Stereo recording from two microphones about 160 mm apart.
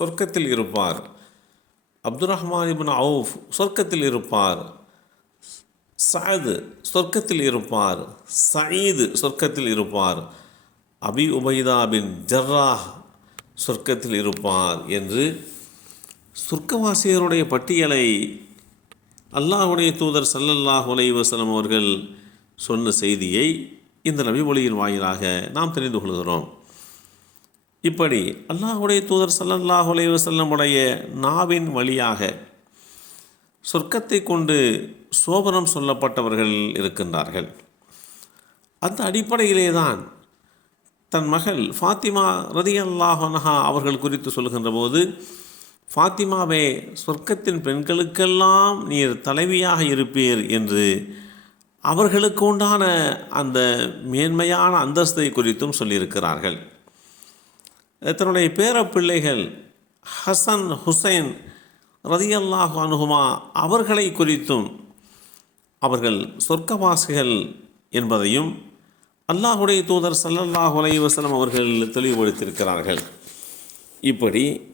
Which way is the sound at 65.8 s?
15° left (ahead or behind).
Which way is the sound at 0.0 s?
20° left (ahead or behind).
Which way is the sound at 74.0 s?
65° left (ahead or behind).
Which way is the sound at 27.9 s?
15° left (ahead or behind).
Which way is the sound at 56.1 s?
15° left (ahead or behind).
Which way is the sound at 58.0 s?
15° left (ahead or behind).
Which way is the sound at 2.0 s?
20° left (ahead or behind).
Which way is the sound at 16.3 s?
10° left (ahead or behind).